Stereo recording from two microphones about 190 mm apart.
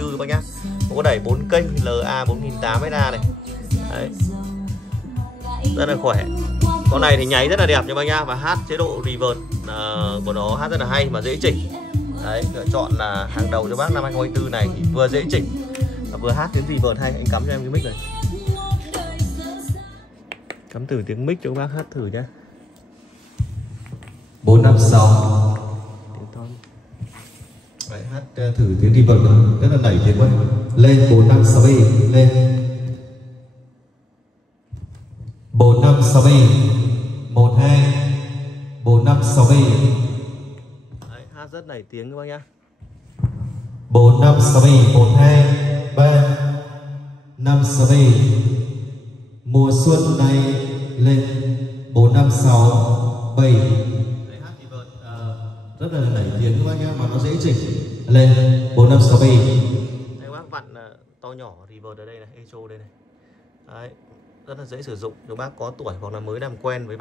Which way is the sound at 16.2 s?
10° left (ahead or behind).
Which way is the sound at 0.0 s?
5° right (ahead or behind).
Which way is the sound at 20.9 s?
5° left (ahead or behind).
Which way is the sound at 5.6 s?
5° right (ahead or behind).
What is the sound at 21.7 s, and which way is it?
Speech, 20° left (ahead or behind).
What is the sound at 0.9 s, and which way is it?
Speech, centre (ahead or behind).